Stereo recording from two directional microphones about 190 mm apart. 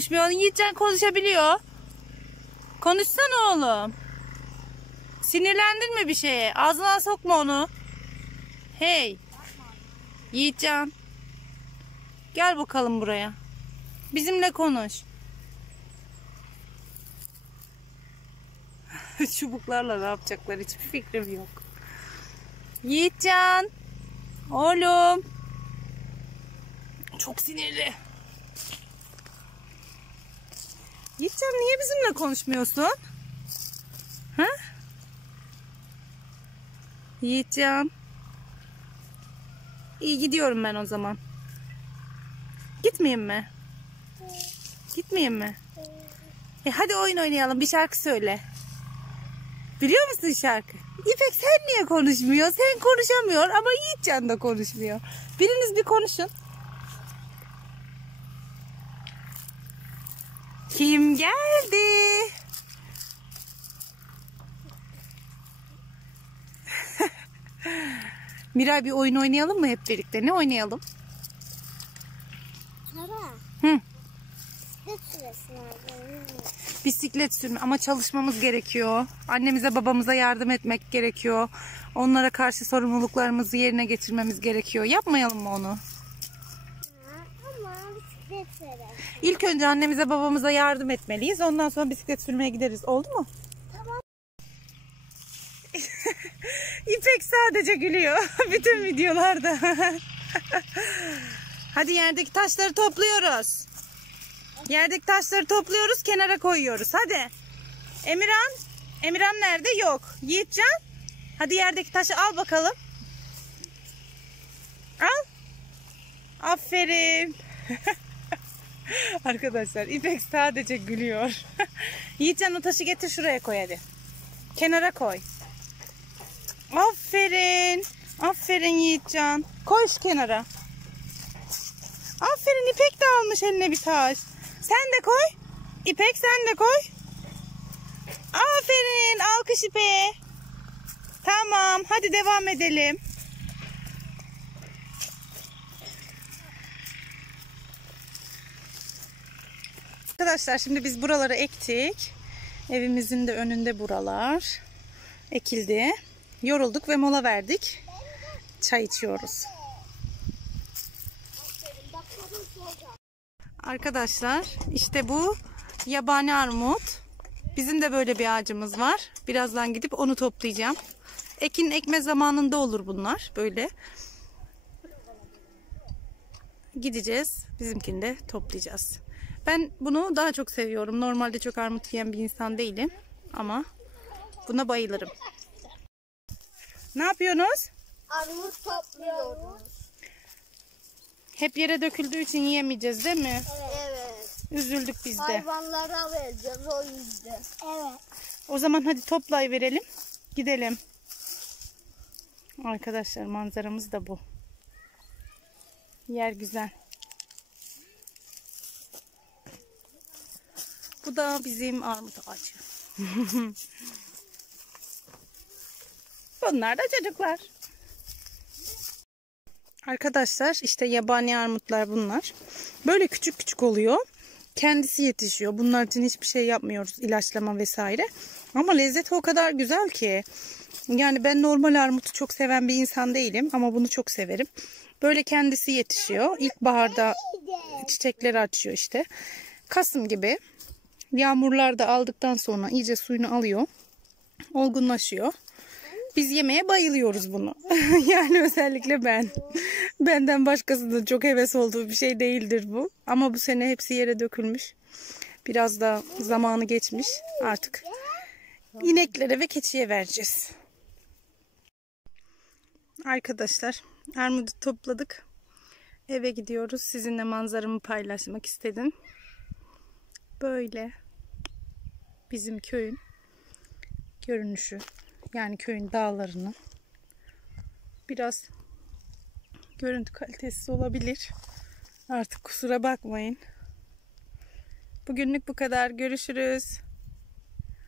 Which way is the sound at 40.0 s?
15° right (ahead or behind).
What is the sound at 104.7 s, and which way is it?
Speech, 20° right (ahead or behind).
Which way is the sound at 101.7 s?
20° right (ahead or behind).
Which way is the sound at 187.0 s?
10° right (ahead or behind).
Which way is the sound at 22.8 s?
Centre (ahead or behind).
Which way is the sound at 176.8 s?
10° right (ahead or behind).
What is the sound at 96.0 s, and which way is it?
Speech, 10° right (ahead or behind).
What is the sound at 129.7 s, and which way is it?
Speech, 20° right (ahead or behind).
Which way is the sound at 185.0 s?
25° left (ahead or behind).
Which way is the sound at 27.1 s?
5° right (ahead or behind).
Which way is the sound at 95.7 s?
15° right (ahead or behind).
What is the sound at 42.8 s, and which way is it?
Speech, 15° right (ahead or behind).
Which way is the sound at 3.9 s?
40° left (ahead or behind).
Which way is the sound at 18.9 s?
Centre (ahead or behind).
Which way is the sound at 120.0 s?
5° right (ahead or behind).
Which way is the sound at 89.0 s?
10° right (ahead or behind).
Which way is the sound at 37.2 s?
15° right (ahead or behind).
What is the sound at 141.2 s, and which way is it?
Speech, 5° right (ahead or behind).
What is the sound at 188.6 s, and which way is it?
Speech, 15° right (ahead or behind).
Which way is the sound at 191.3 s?
5° right (ahead or behind).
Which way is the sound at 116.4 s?
10° right (ahead or behind).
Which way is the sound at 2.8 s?
5° right (ahead or behind).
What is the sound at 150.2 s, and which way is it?
Speech, 15° right (ahead or behind).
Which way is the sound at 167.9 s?
5° right (ahead or behind).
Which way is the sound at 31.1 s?
10° right (ahead or behind).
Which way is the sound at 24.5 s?
Centre (ahead or behind).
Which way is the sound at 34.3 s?
10° right (ahead or behind).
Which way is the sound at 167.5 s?
10° right (ahead or behind).